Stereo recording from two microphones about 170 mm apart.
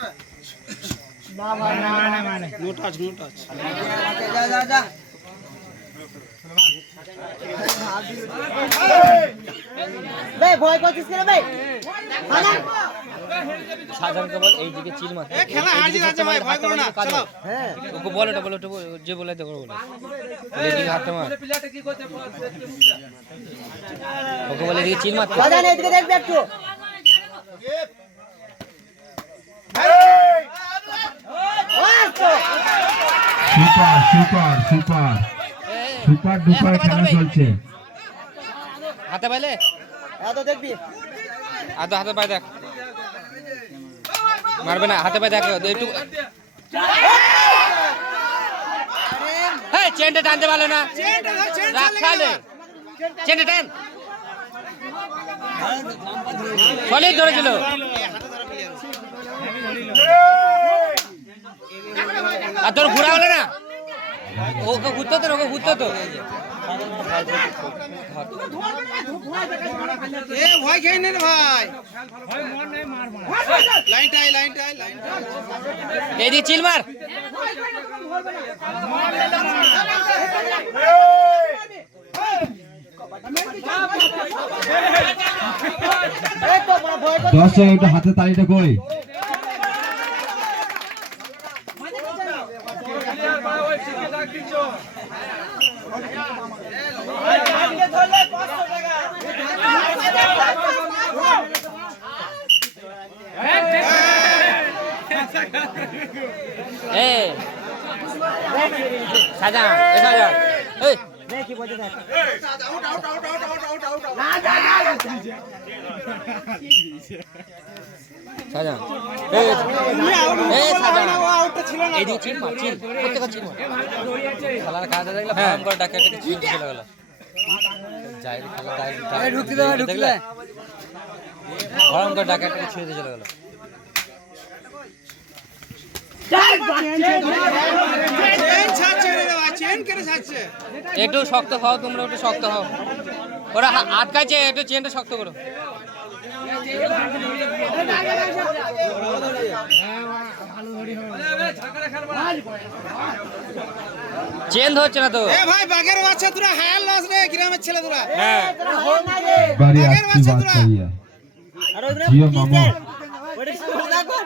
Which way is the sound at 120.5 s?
20° right (ahead or behind).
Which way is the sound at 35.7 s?
10° right (ahead or behind).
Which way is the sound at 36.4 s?
10° right (ahead or behind).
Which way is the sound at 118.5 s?
20° right (ahead or behind).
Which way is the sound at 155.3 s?
60° left (ahead or behind).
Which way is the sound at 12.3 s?
20° right (ahead or behind).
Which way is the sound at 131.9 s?
35° left (ahead or behind).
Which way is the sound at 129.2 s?
25° right (ahead or behind).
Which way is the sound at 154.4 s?
5° right (ahead or behind).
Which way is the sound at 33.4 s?
25° right (ahead or behind).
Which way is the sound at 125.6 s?
35° left (ahead or behind).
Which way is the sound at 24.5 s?
10° right (ahead or behind).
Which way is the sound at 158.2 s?
Centre (ahead or behind).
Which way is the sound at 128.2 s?
40° left (ahead or behind).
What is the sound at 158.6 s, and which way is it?
Speech, 25° right (ahead or behind).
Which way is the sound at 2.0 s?
75° left (ahead or behind).